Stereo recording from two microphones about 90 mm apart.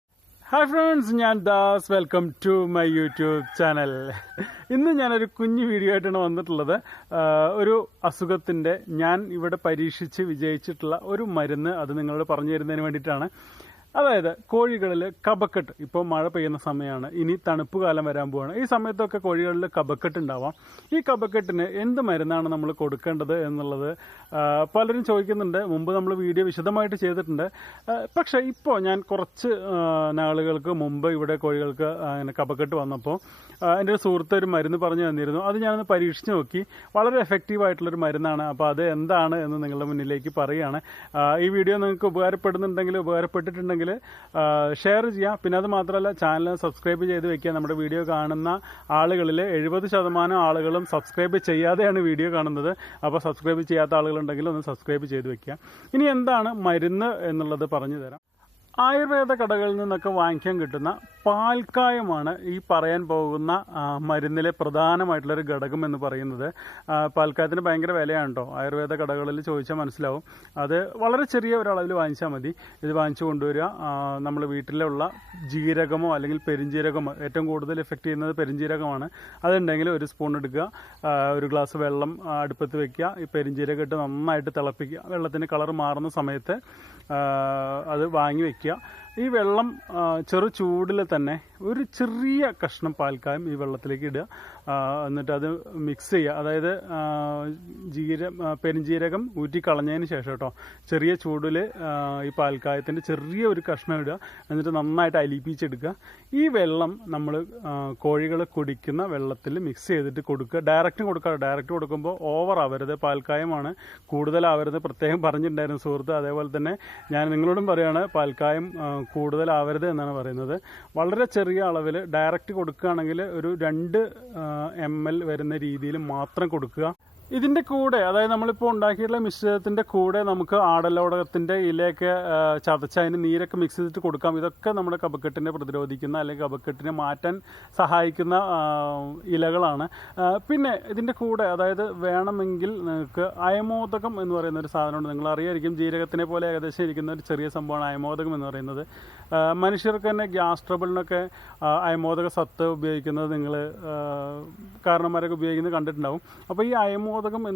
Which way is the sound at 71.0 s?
45° right (ahead or behind).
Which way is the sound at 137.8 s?
50° right (ahead or behind).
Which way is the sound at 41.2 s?
55° right (ahead or behind).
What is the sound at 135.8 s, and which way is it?
Speech, 55° right (ahead or behind).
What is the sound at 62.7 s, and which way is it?
Speech, 40° left (ahead or behind).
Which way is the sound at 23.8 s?
40° right (ahead or behind).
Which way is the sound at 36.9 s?
45° right (ahead or behind).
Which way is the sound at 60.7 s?
35° left (ahead or behind).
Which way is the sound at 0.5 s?
Centre (ahead or behind).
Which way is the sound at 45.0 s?
50° right (ahead or behind).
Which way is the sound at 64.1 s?
40° right (ahead or behind).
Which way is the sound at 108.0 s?
35° right (ahead or behind).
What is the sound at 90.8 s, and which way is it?
A man's voice, 40° right (ahead or behind).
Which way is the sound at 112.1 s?
30° left (ahead or behind).